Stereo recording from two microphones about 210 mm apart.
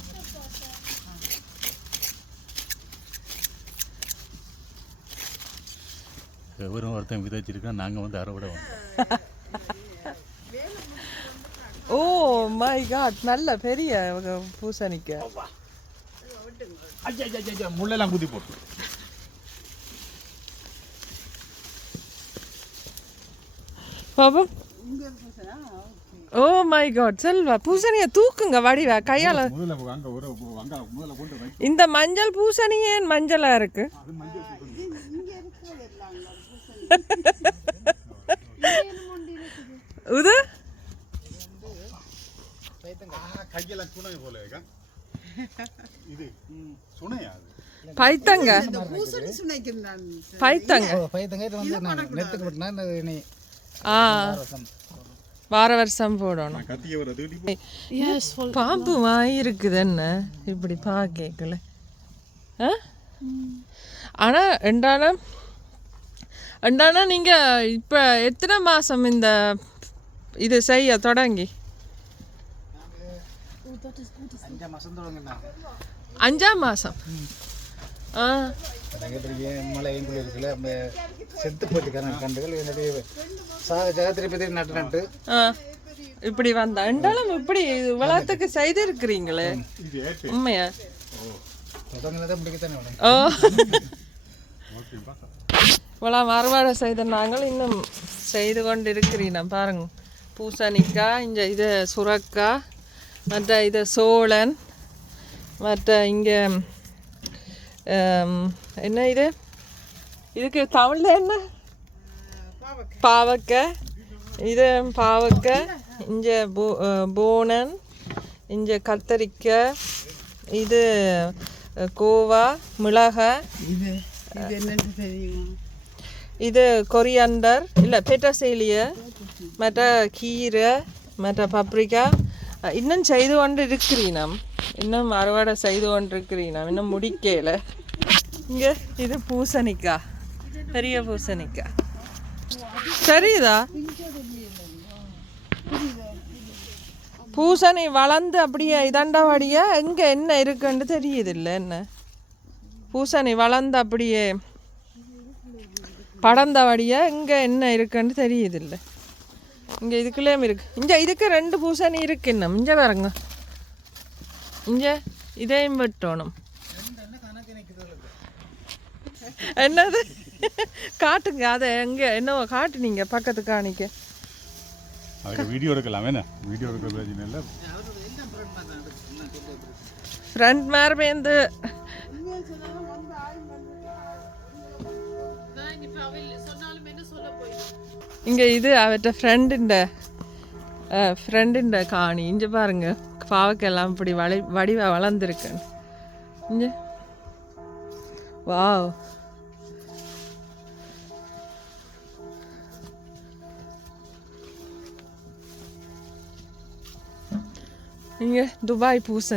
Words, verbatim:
விவரம் ஒருத்தன் விதைச்சிருக்கா, நாங்கள் வந்து அறுவடை வந்தோம். ஓ மை காட், நல்ல பெரிய பூசணிக்க. முள்ளெல்லாம் குதி போட்டு Baba. Oh my God, Selva பூசணியை தூக்குங்க வடிவா கையால. இந்த மஞ்சள் பூசணி ஏன் மஞ்சளா இருக்கு? இது பைத்தங்க பைத்தங்க வார வருஷம் போடணும். பாம்பு வாயிருக்குது என்ன இப்படி பார்க்கல. ஆனா ரெண்டானா ரெண்டானா நீங்க இப்ப எத்தனை மாசம் இந்த இது செய்ய தொடங்கி? அஞ்சாம் மாசம். ஆ இப்படி வந்தா ரெண்டாலும் இப்படி விளையாட்டுக்கு செய்து இருக்கிறீங்களே உண்மையா? ஓ இவ்வளோ மறுவாடை செய்த நாங்கள் இன்னும் செய்து கொண்டு இருக்கிறீங்க பாருங்க. பூசணிக்காய், இங்கே இது சுரக்காய், மற்ற இது சோளன், மற்ற இங்கே என்ன இது இதுக்கு தமிழில் என்ன பாவக்காய், இது பாவக்காய், இங்கே போ போனன், இங்கே கத்தரிக்காய், இது கோவா, மிளகாய், இது கொரியாண்டர் இல்லை பெட்டசேலிய, மற்ற கீரை, மற்ற பப்ரிக்கா. இன்னும் செய்து கொண்டு இருக்கிறீனம், இன்னும் அறுவடை செய்து கொண்டு இருக்கிறீனம், இன்னும் முடிக்கல. இங்கே இது பூசணிக்காய், பெரிய பூசணிக்காய். சரிதா பூசணி வளர்ந்து அப்படியே இதாண்டவாடியா எங்கே என்ன இருக்குன்னு தெரியுது இல்லை? என்ன பூசணி வளர்ந்து அப்படியே படந்தவடியா இங்கே என்ன இருக்குன்னு தெரியுது இல்லை? இங்கே இதுக்குள்ளேயும் இருக்கு. இங்கே இதுக்கு ரெண்டு பூசணி இருக்கு. இன்னும் இங்கே பாருங்க, இங்கே இதையும் வெட்டணும். என்னது காட்டுங்க, அதை எங்கே என்னவோ காட்டுனீங்க பக்கத்து காணிக்க. வீடியோ எடுக்கலாமே, வீடியோ எடுக்க ஃப்ரண்ட் மாதிரி வந்து இங்கே இது அவர்கிட்ட ஃப்ரெண்டுண்ட ஃப்ரெண்டுண்ட காணி. இங்கே பாருங்க பாவக்கெல்லாம் இப்படி வளை வடிவா வளர்ந்துருக்கு. இங்கே வாவ், இங்கே துபாய் பூசணி.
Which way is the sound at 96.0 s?
5° left (ahead or behind).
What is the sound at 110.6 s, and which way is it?
A woman's voice, 10° left (ahead or behind).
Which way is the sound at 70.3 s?
5° left (ahead or behind).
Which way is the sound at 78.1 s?
5° left (ahead or behind).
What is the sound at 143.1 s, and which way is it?
Speech, 10° right (ahead or behind).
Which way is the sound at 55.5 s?
Centre (ahead or behind).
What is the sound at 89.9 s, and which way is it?
Speech, 20° left (ahead or behind).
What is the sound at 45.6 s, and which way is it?
Speech, 55° right (ahead or behind).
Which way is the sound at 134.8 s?
25° left (ahead or behind).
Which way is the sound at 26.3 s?
5° left (ahead or behind).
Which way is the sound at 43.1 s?
15° left (ahead or behind).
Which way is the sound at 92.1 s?
45° right (ahead or behind).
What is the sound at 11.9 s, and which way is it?
Speech, 10° left (ahead or behind).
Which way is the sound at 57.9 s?
30° right (ahead or behind).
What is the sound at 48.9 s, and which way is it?
Speech, 50° right (ahead or behind).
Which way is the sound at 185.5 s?
55° right (ahead or behind).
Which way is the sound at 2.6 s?
10° left (ahead or behind).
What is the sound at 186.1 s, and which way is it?
Music, 55° right (ahead or behind).